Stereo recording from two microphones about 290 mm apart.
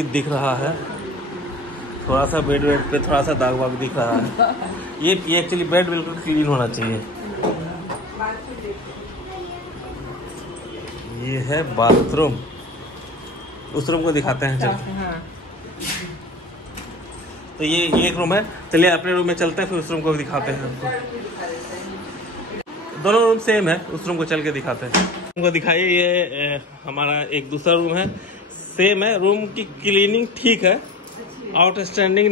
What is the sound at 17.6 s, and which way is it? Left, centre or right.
A man's voice, centre.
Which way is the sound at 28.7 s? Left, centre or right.
Centre.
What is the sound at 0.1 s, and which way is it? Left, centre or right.
Speech, centre.